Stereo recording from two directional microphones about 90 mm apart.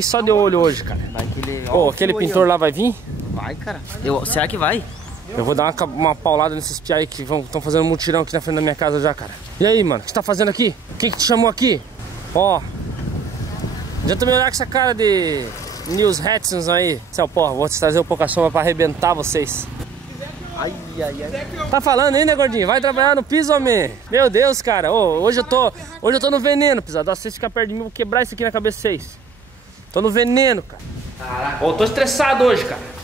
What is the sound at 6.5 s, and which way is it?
Speech, 45° right (ahead or behind).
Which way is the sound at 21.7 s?
40° right (ahead or behind).